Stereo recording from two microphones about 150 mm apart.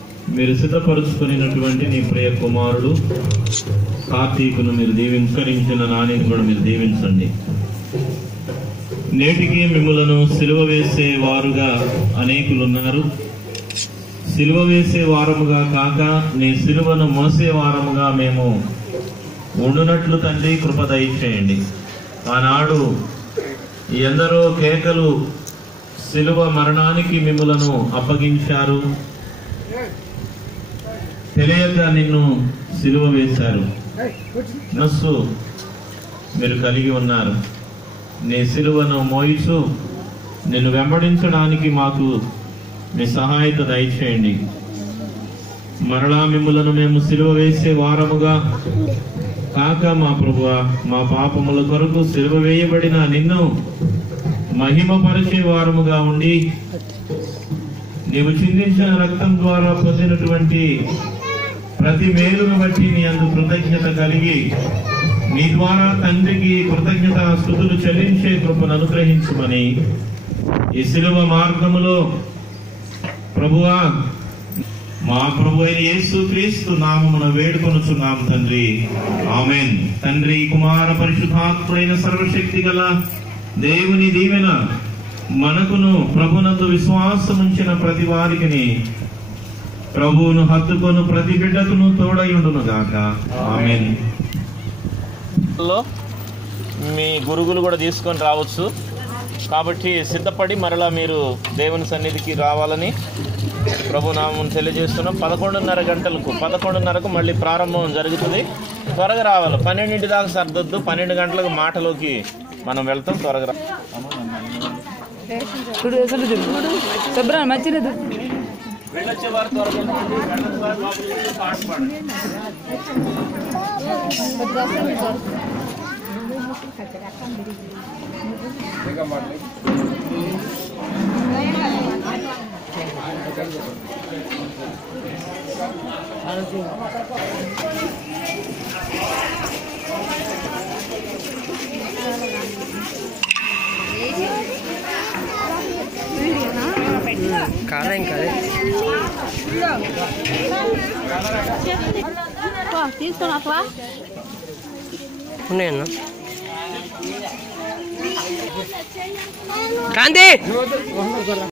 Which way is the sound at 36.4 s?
25° right (ahead or behind).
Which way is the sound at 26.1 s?
30° left (ahead or behind).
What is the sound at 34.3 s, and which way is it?
Speech, 90° left.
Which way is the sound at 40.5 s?
30° right (ahead or behind).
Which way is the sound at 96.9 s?
30° right (ahead or behind).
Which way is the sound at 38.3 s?
20° right (ahead or behind).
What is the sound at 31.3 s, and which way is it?
A man's voice, 75° left (ahead or behind).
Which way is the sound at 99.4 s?
35° right (ahead or behind).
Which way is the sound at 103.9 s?
30° right (ahead or behind).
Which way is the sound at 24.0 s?
10° left (ahead or behind).